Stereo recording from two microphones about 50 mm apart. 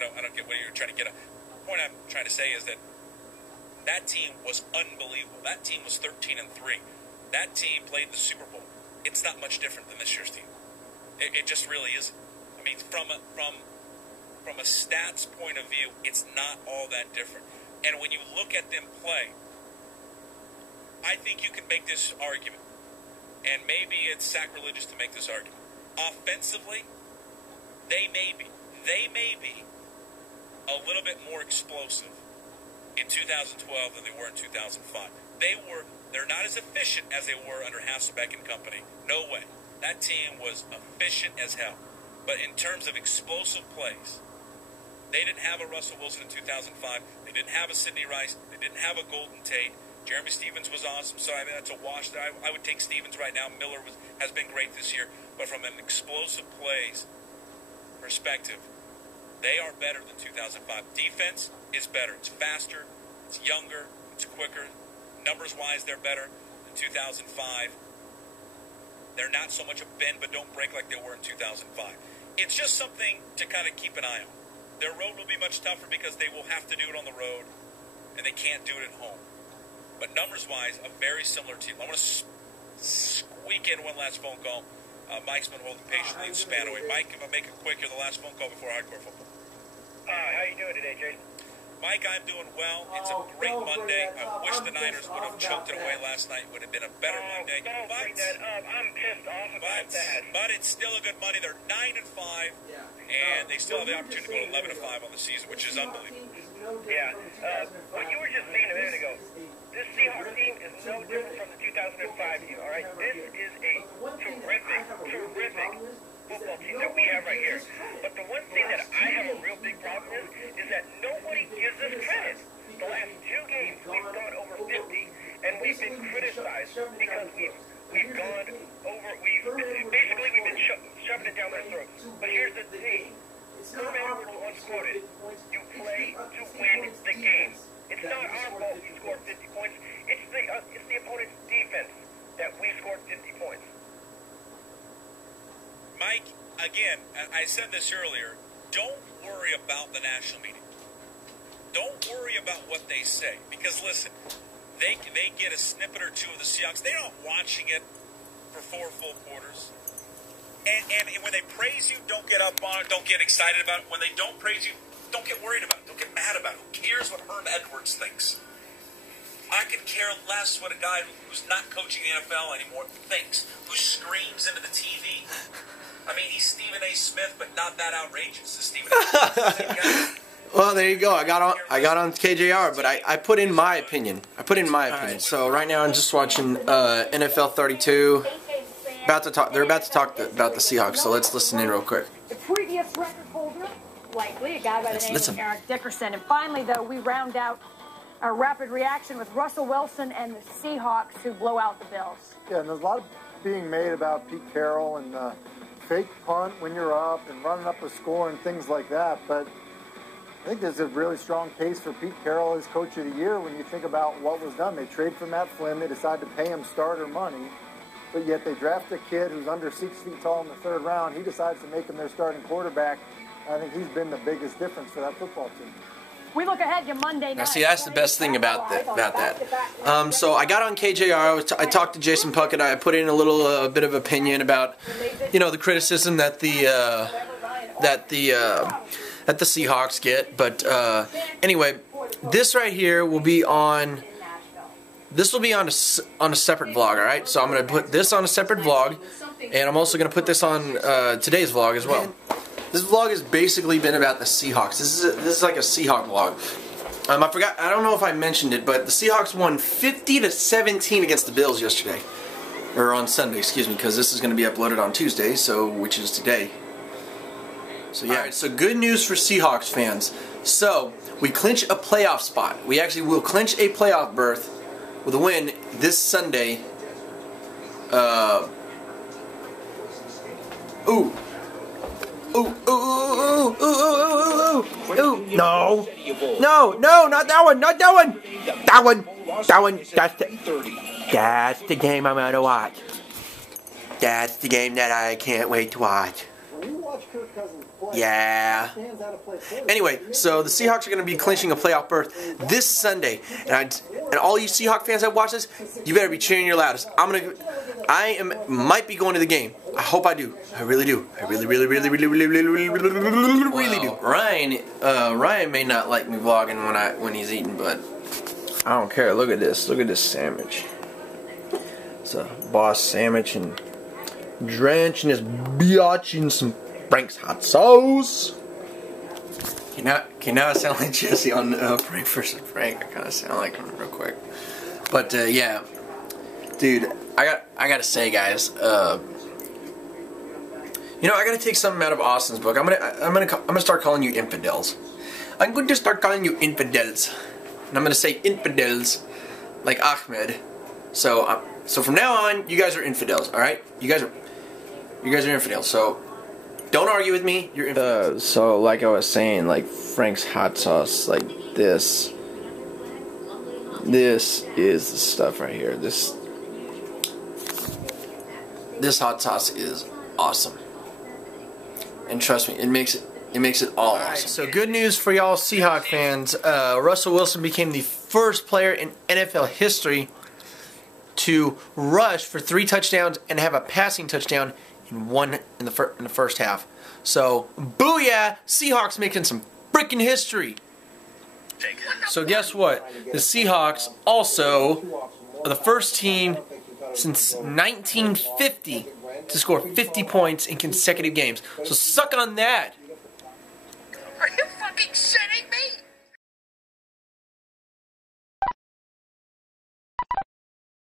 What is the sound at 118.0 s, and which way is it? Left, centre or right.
Radio, left.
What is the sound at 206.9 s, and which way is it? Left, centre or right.
Speech, left.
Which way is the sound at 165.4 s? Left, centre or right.
Centre.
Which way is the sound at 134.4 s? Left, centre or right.
Left.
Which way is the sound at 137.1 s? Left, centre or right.
Left.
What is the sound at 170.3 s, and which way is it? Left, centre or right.
A man's voice, left.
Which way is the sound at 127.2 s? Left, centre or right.
Left.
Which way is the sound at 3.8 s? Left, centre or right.
Left.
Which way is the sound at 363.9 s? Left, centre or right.
Centre.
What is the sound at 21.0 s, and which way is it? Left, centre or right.
A man's voice, left.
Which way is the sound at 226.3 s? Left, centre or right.
Centre.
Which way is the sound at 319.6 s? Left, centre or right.
Centre.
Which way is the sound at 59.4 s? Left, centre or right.
Left.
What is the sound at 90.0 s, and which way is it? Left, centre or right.
Speech, left.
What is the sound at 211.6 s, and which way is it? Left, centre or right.
Speech, left.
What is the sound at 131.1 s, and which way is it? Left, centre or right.
Speech, left.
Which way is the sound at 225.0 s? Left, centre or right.
Left.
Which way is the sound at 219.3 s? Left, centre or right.
Left.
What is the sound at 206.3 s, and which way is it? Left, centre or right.
Speech, left.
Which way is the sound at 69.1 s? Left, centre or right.
Left.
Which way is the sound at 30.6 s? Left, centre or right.
Left.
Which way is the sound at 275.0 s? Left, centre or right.
Centre.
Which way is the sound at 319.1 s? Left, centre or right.
Centre.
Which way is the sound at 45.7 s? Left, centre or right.
Left.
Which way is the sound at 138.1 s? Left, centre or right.
Left.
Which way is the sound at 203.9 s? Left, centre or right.
Left.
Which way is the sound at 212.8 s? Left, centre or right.
Left.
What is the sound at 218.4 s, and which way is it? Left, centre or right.
Speech, left.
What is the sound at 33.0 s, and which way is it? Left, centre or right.
Speech, left.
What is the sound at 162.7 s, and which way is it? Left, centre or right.
Speech, centre.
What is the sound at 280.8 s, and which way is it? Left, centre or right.
Speech, centre.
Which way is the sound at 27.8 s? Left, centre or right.
Left.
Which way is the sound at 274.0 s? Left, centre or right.
Centre.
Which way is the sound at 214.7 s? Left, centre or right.
Centre.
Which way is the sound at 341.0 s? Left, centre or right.
Centre.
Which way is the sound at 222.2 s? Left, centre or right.
Left.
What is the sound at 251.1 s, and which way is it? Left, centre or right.
Speech, centre.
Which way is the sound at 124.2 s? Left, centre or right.
Left.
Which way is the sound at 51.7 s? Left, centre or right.
Left.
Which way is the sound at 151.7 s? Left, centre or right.
Left.